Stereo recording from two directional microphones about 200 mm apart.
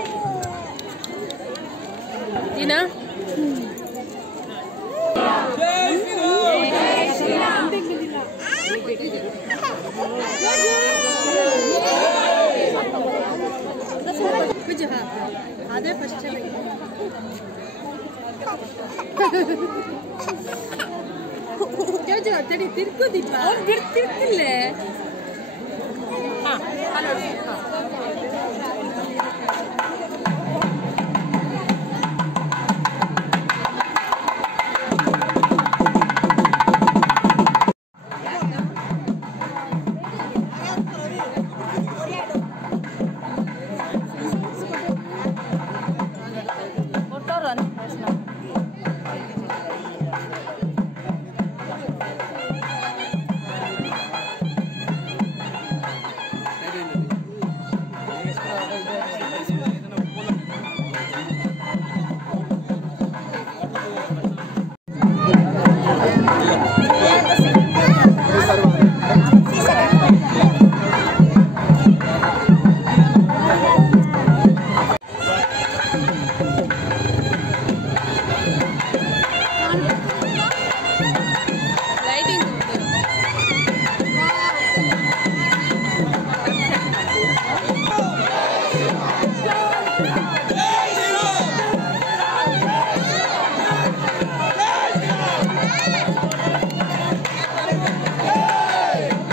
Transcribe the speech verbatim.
Tina? कुछ हाँ आधे फर्स्ट चलेंगे क्या जो तेरी तिरकु दिखा और गिर तिरकिले हाँ हेलो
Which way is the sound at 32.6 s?
20° left (ahead or behind).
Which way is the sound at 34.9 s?
25° right (ahead or behind).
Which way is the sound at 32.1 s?
35° left (ahead or behind).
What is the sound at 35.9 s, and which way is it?
Music, centre (ahead or behind).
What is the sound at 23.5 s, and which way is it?
A woman's voice, 50° left (ahead or behind).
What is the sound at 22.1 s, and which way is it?
A woman's voice, 50° right (ahead or behind).